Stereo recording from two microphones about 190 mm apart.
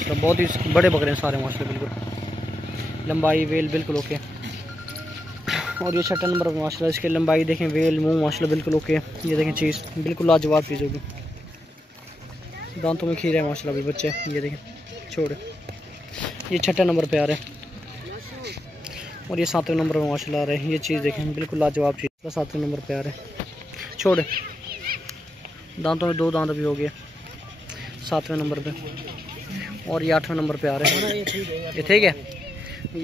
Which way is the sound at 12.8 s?
5° left (ahead or behind).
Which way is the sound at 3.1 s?
5° right (ahead or behind).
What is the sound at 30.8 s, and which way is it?
A man's voice, 65° right (ahead or behind).